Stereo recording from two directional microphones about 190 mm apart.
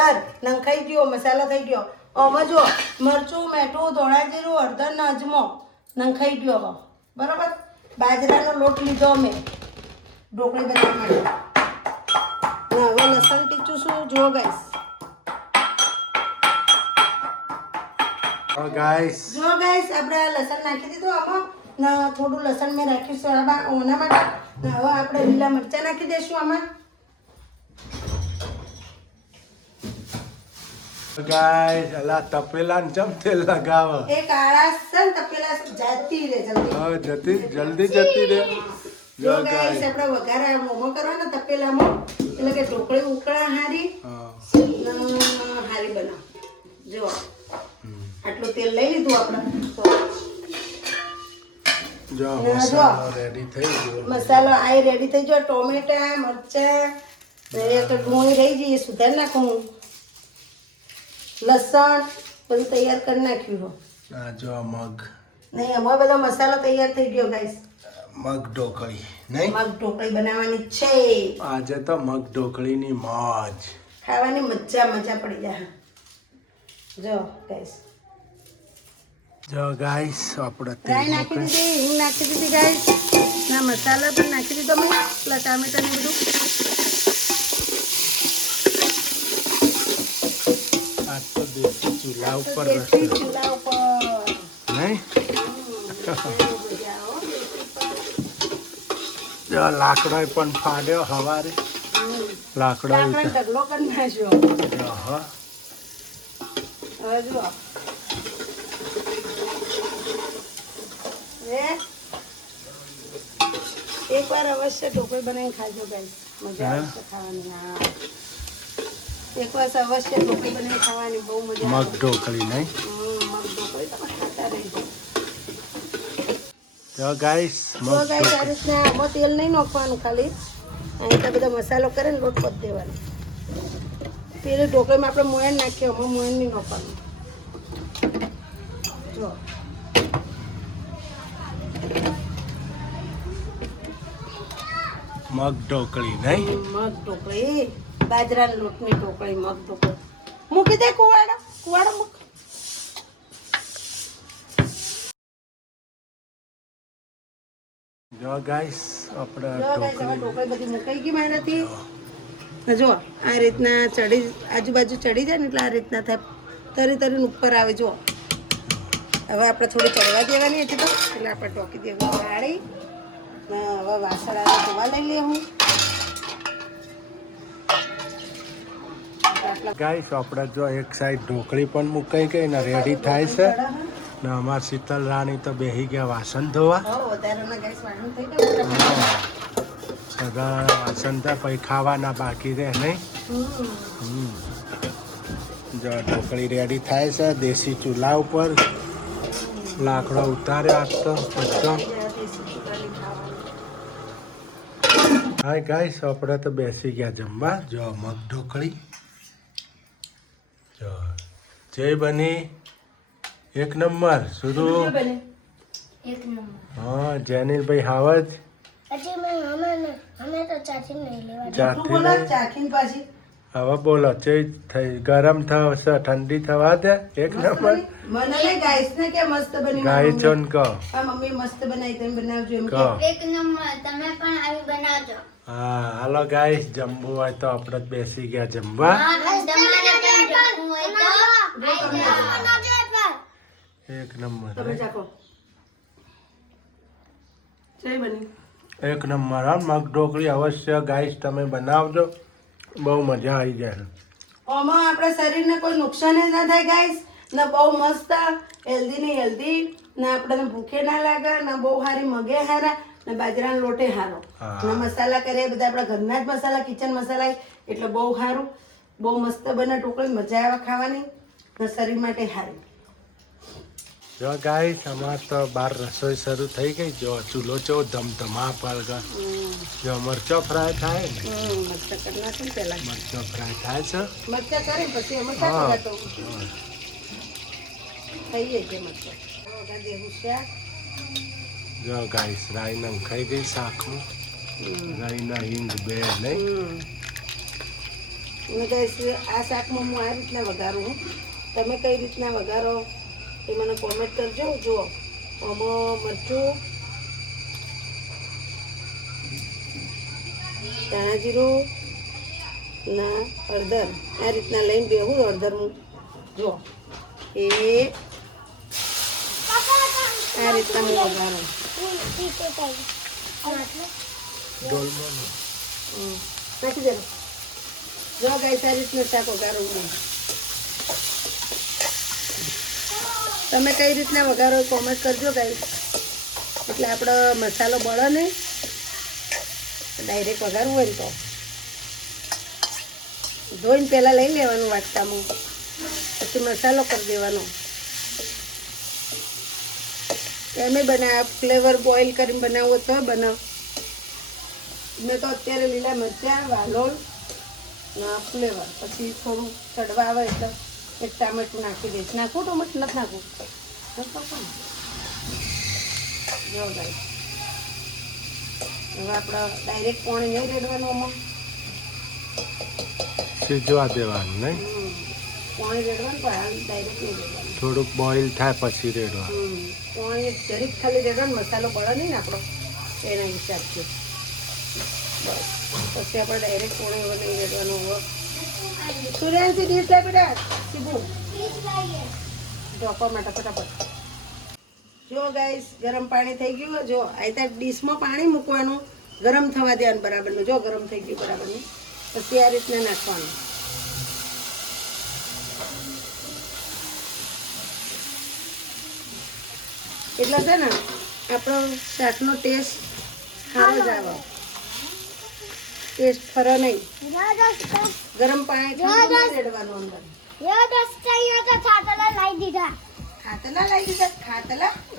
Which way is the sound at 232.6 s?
10° right (ahead or behind).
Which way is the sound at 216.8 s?
5° right (ahead or behind).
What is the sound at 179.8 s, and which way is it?
A man's voice, 5° right (ahead or behind).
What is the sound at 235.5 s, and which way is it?
A man's voice, 5° right (ahead or behind).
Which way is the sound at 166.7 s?
55° right (ahead or behind).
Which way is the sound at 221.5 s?
10° right (ahead or behind).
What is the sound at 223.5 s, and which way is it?
Speech, 5° right (ahead or behind).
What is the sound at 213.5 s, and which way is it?
A man's voice, 5° right (ahead or behind).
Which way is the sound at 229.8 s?
10° right (ahead or behind).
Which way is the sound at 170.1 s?
45° right (ahead or behind).